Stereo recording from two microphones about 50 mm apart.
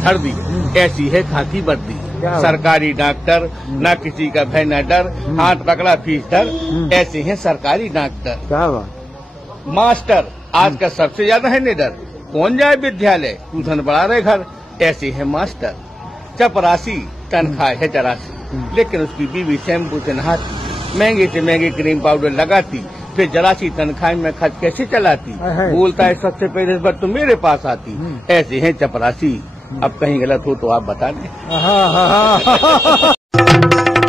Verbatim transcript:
सर्दी ऐसी है खाकी वर्दी, सरकारी डॉक्टर ना किसी का भय न डर, हाथ पकड़ा फीस डर, ऐसे हैं सरकारी डॉक्टर। क्या बात। मास्टर आज का सबसे ज्यादा है निडर, कौन जाए विद्यालय धन बढ़ा रहे घर, ऐसे है मास्टर। चपरासी तनख्वाह है जरासी, लेकिन उसकी बीवी शैम्पू से नहाती, महंगे से महंगे क्रीम पाउडर लगाती, फिर जरासी तनख्वाह में खर्च कैसे चलाती, बोलता है सबसे पहले इस बार तुम मेरे पास आती, ऐसे हैं चपरासी। अब कहीं गलत हो तो आप बता दें।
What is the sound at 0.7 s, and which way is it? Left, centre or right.
A man's voice, centre.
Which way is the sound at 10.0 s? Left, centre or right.
Centre.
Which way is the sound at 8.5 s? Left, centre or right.
Centre.